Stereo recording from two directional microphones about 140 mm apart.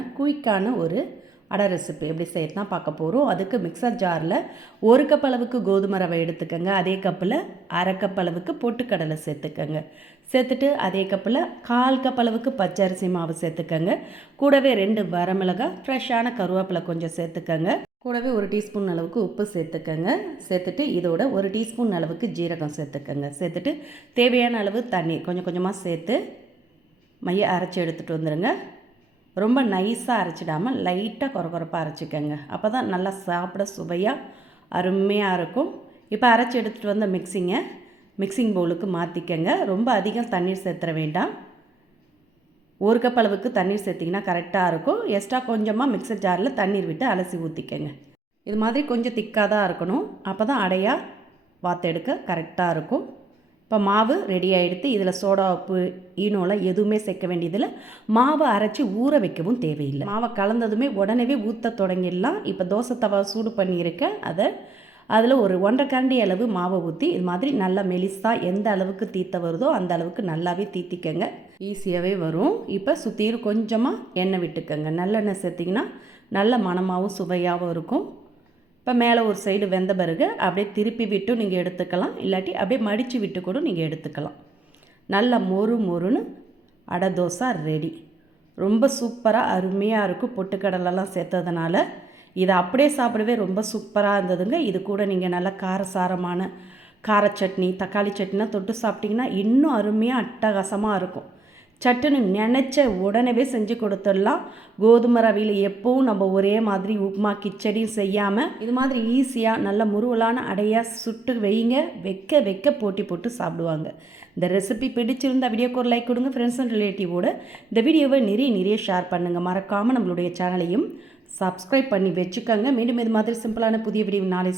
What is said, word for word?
குயிக்கான ஒரு அடை ரெசிபி எப்படி செய்யறதுனா பார்க்க போகிறோம். அதுக்கு மிக்சர் ஜாரில் ஒரு கப் அளவுக்கு கோதுமை ரவை எடுத்துக்கோங்க. அதே கப்பில் அரை கப் அளவுக்கு பொட்டுக்கடலை சேர்த்துக்கோங்க. சேர்த்துட்டு அதே கப்பில் கால் கப் அளவுக்கு பச்சரிசி மாவு சேர்த்துக்கோங்க. கூடவே ரெண்டு வரமிளகாய், ஃப்ரெஷ்ஷான கருவேப்பிலை கொஞ்சம் சேர்த்துக்கோங்க. கூடவே ஒரு டீஸ்பூன் அளவுக்கு உப்பு சேர்த்துக்கோங்க. சேர்த்துட்டு இதோட ஒரு டீஸ்பூன் அளவுக்கு ஜீரகம் சேர்த்துக்கோங்க. சேர்த்துட்டு தேவையான அளவு தண்ணி கொஞ்சம் கொஞ்சமாக சேர்த்து மைய அரைச்சி எடுத்துகிட்டு வந்துடுங்க. ரொம்ப நைஸாக அரைச்சிடாமல் லைட்டாக கொரகொரப்பாக அரைச்சிக்கோங்க. அப்போ தான் நல்லா சாப்பிட சுவையாக அருமையாக இருக்கும். இப்போ அரைச்சி எடுத்துகிட்டு வந்த மிக்சிங்கை மிக்சிங் பவுலுக்கு மாற்றிக்கங்க. ரொம்ப அதிகம் தண்ணீர் சேர்த்துற வேண்டாம். ஒரு கப் அளவுக்கு தண்ணீர் சேர்த்திங்கன்னா கரெக்டாக இருக்கும். எக்ஸ்ட்ரா கொஞ்சமாக மிக்சர் ஜாரில் தண்ணீர் விட்டு அலசி ஊற்றிக்கங்க. இது மாதிரி கொஞ்சம் திக்காக தான் இருக்கணும். அப்போ தான் அடையாக வாத்தெடுக்க கரெக்டாக இருக்கும். இப்போ மாவு ரெடி ஆகிடுத்து. இதில் சோடா உப்பு ஈனோலாம் எதுவுமே சேர்க்க வேண்டியதில்லை. மாவை அரைச்சி ஊற வைக்கவும் தேவையில்லை. மாவை கலந்ததுமே உடனே ஊற்ற தொடங்கிடலாம். இப்போ தோசை தவா சூடு பண்ணியிருக்கேன். அதை அதில் ஒரு ஒன்றரை கரண்டி அளவு மாவை ஊற்றி இது மாதிரி நல்லா மெலிசாக எந்த அளவுக்கு தீத்த வருதோ அந்த அளவுக்கு நல்லாவே தீத்திக்கங்க. ஈஸியாகவே வரும். இப்போ சுற்றியும் கொஞ்சமாக எண்ணெய் விட்டுக்கங்க. நல்லெண்ணெய் சேர்த்திங்கன்னா நல்ல மணமாகவும் சுவையாகவும் இருக்கும். இப்போ மேலே ஒரு சைடு வெந்த பிறகு அப்படியே திருப்பி விட்டு நீங்கள் எடுத்துக்கலாம். இல்லாட்டி அப்படியே மடித்து விட்டு கூட நீங்கள் எடுத்துக்கலாம். நல்லா மொறு மொறுன்னு அடை தோசை ரெடி. ரொம்ப சூப்பராக அருமையாக இருக்கும். பொட்டுக்கடலெல்லாம் சேர்த்ததுனால இதை அப்படியே சாப்பிடவே ரொம்ப சூப்பராக இருந்ததுங்க. இது கூட நீங்கள் நல்லா காரசாரமான கார சட்னி, தக்காளி சட்னிலாம் தொட்டு சாப்பிட்டிங்கன்னா இன்னும் அருமையாக அட்டகாசமாக இருக்கும். சட்டுன்னு நினச்ச உடனே செஞ்சு கொடுத்துடலாம். கோதுமை ரவையில் எப்போவும் நம்ம ஒரே மாதிரி உப்புமா கிச்சடியும் செய்யாமல் இது மாதிரி ஈஸியாக நல்ல முருவலான அடையாக சுட்டு வைங்க. வைக்க வைக்க போட்டி போட்டு சாப்பிடுவாங்க. இந்த ரெசிபி பிடிச்சிருந்தா வீடியோக்கு ஒரு லைக் கொடுங்க. ஃப்ரெண்ட்ஸ் அண்ட் ரிலேட்டிவோட இந்த வீடியோவை நிறைய நிறைய ஷேர் பண்ணுங்கள். மறக்காமல் நம்மளுடைய சேனலையும் சப்ஸ்கிரைப் பண்ணி வச்சுக்கோங்க. மீண்டும் இது மாதிரி சிம்பிளான புதிய வீடியோ நாளை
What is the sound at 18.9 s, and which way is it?
A woman's voice, 30° right (ahead or behind).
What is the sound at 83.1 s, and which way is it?
A woman's voice, 15° right (ahead or behind).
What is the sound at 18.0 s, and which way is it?
A woman's voice, 35° right (ahead or behind).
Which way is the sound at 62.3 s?
25° right (ahead or behind).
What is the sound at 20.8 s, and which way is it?
A woman's voice, 25° right (ahead or behind).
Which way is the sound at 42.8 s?
20° right (ahead or behind).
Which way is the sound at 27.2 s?
20° right (ahead or behind).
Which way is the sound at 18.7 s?
15° right (ahead or behind).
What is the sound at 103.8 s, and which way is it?
A woman's voice, 15° right (ahead or behind).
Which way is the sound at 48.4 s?
30° right (ahead or behind).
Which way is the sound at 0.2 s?
30° right (ahead or behind).